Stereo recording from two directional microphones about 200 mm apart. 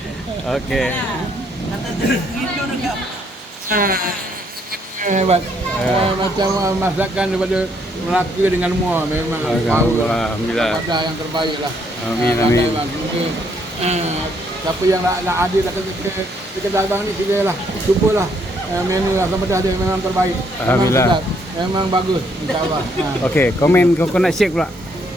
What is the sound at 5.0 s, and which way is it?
Speech, 35° right (ahead or behind).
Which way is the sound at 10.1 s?
5° left (ahead or behind).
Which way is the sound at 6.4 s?
15° right (ahead or behind).